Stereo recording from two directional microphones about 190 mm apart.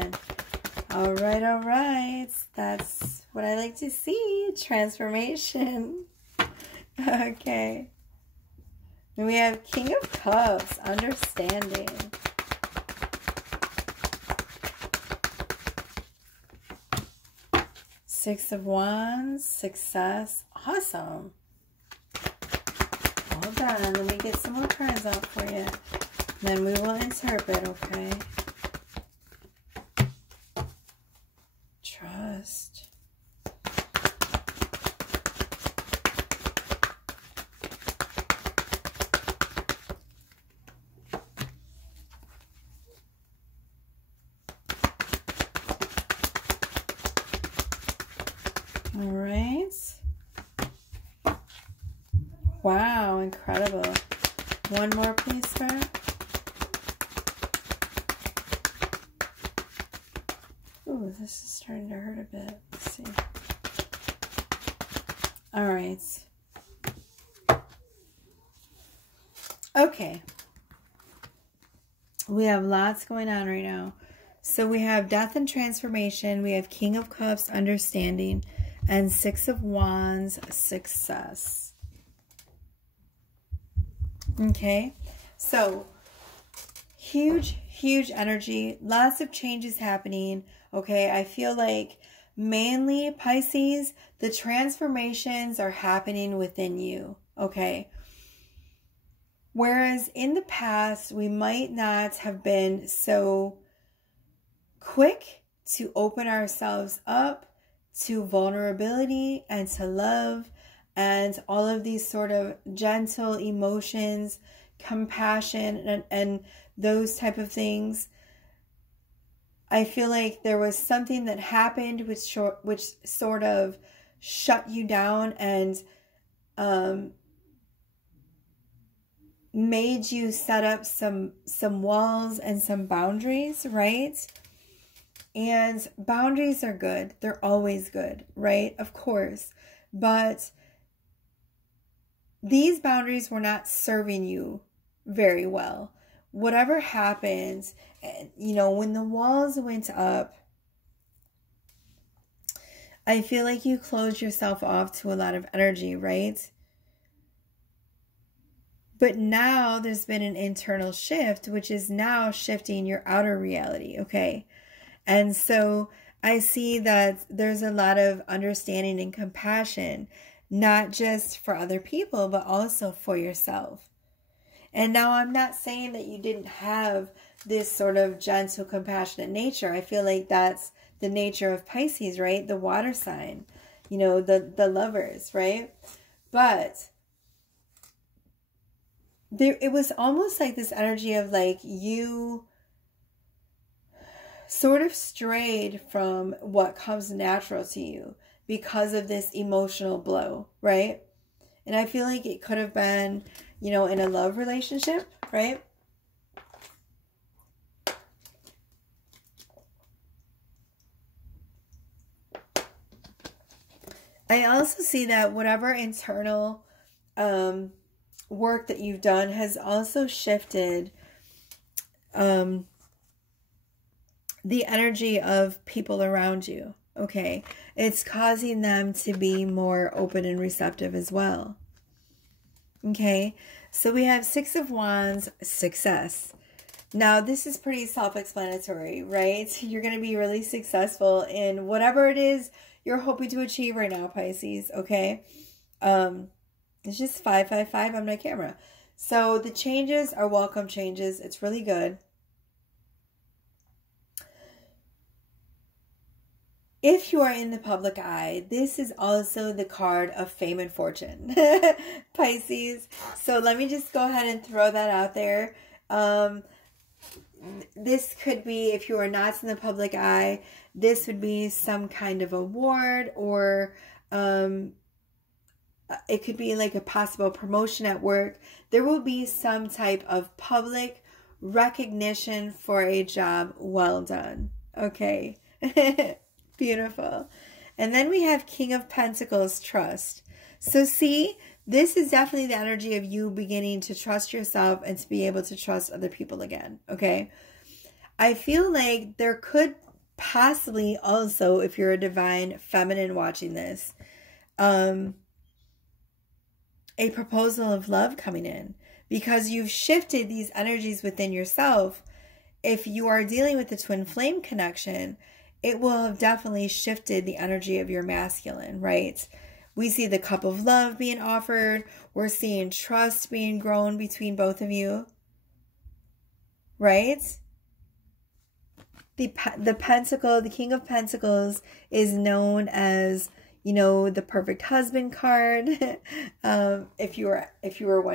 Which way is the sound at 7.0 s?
30° left (ahead or behind).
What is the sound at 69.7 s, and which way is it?
Speech, 30° left (ahead or behind).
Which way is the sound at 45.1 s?
10° left (ahead or behind).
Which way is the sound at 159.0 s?
40° left (ahead or behind).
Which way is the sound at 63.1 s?
10° left (ahead or behind).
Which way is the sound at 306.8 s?
40° left (ahead or behind).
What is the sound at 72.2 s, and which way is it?
A woman's voice, 30° left (ahead or behind).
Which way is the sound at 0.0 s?
5° left (ahead or behind).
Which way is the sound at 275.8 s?
35° left (ahead or behind).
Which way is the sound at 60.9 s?
30° left (ahead or behind).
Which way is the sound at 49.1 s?
30° left (ahead or behind).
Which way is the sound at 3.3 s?
30° left (ahead or behind).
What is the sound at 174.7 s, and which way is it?
Speech, 35° left (ahead or behind).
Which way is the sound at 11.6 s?
10° left (ahead or behind).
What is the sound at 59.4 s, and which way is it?
Shuffling cards, 5° left (ahead or behind).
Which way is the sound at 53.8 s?
5° left (ahead or behind).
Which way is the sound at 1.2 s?
30° left (ahead or behind).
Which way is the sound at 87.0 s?
35° left (ahead or behind).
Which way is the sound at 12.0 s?
Centre (ahead or behind).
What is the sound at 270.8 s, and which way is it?
Speech, 35° left (ahead or behind).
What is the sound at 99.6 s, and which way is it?
Speech, 35° left (ahead or behind).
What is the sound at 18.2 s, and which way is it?
Speech, 30° left (ahead or behind).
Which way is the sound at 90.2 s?
40° left (ahead or behind).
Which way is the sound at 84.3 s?
35° left (ahead or behind).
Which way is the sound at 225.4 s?
40° left (ahead or behind).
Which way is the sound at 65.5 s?
30° left (ahead or behind).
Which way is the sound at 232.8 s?
45° left (ahead or behind).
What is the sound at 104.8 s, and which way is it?
Speech, 35° left (ahead or behind).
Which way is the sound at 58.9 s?
20° left (ahead or behind).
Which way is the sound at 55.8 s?
5° left (ahead or behind).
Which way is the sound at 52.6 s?
30° left (ahead or behind).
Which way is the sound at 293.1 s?
40° left (ahead or behind).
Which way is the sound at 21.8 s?
10° left (ahead or behind).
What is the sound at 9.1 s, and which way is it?
Speech, 30° left (ahead or behind).